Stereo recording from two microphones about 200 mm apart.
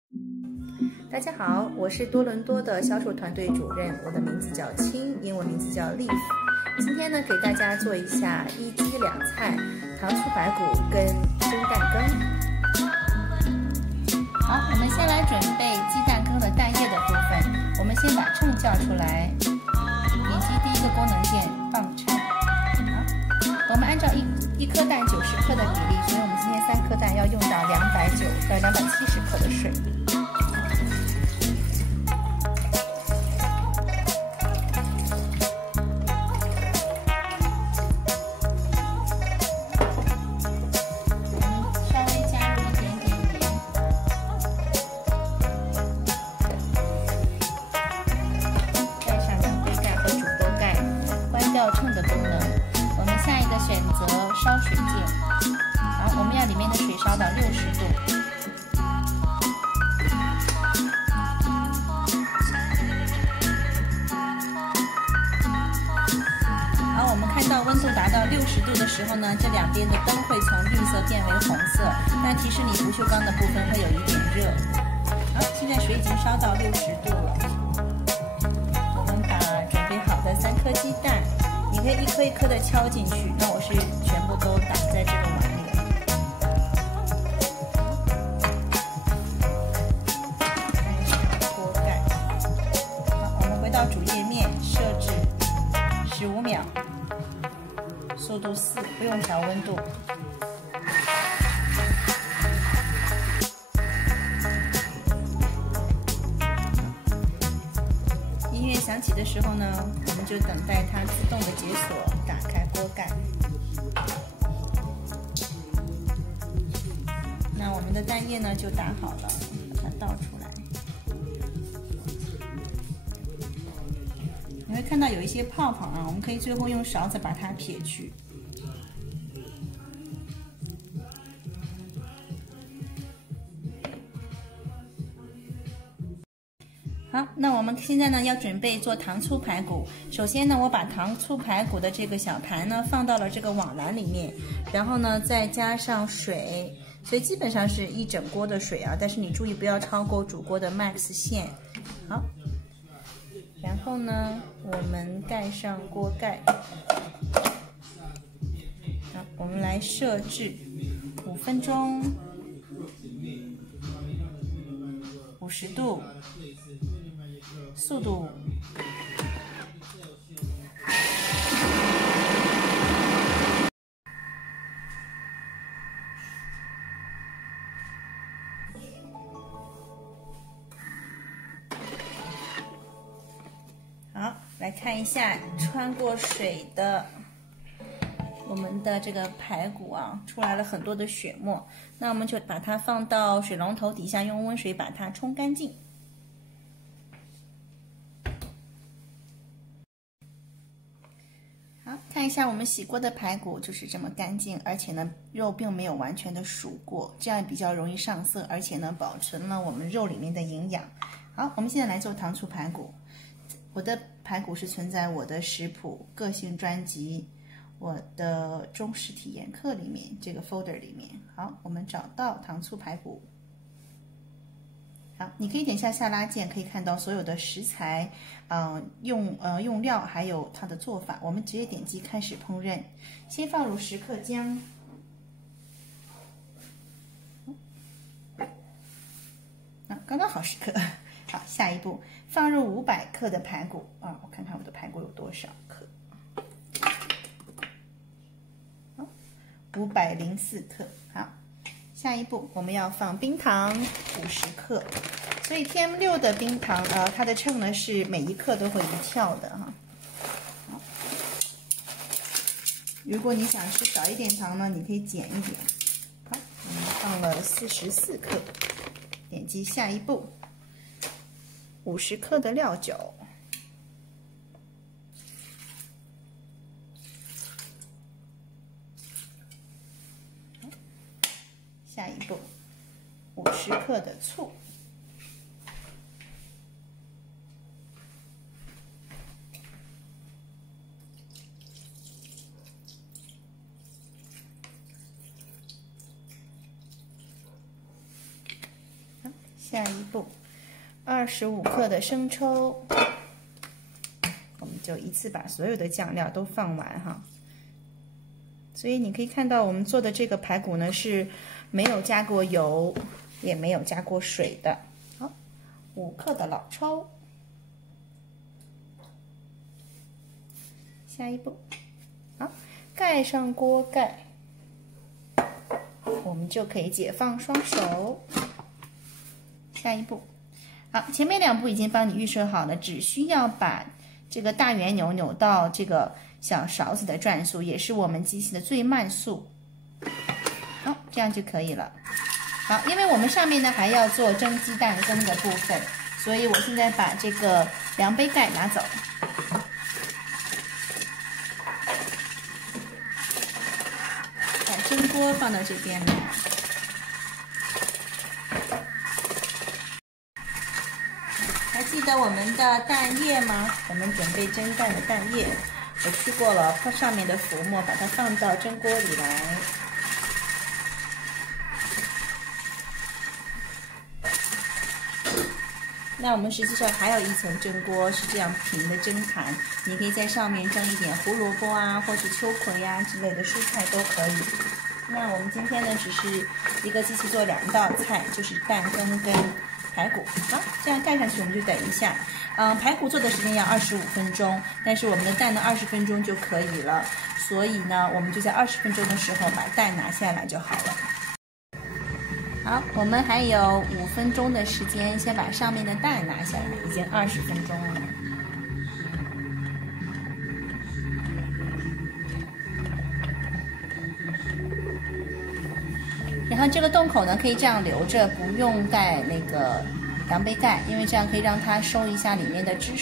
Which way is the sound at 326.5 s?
40° right (ahead or behind).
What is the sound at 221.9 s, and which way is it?
Speech, 25° right (ahead or behind).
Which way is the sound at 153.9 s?
20° right (ahead or behind).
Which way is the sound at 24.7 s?
Centre (ahead or behind).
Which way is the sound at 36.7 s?
Centre (ahead or behind).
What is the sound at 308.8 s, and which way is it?
A woman's voice, 35° right (ahead or behind).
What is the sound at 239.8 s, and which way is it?
Speech, 30° right (ahead or behind).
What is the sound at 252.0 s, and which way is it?
Speech, 30° right (ahead or behind).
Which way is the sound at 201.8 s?
30° right (ahead or behind).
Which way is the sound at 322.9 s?
40° right (ahead or behind).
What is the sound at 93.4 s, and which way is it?
Music, centre (ahead or behind).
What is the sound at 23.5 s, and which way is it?
Speech, centre (ahead or behind).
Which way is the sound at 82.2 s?
35° right (ahead or behind).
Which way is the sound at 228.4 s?
25° right (ahead or behind).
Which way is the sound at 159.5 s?
30° right (ahead or behind).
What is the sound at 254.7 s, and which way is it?
Speech, 35° right (ahead or behind).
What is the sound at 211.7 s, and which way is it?
Speech, 25° right (ahead or behind).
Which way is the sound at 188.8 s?
25° right (ahead or behind).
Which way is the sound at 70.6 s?
Centre (ahead or behind).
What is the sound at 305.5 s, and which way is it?
A woman's voice, 35° right (ahead or behind).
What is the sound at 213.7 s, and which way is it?
Speech, 25° right (ahead or behind).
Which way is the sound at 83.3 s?
Centre (ahead or behind).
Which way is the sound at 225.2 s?
25° right (ahead or behind).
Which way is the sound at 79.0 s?
Centre (ahead or behind).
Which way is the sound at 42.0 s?
Centre (ahead or behind).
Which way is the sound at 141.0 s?
35° right (ahead or behind).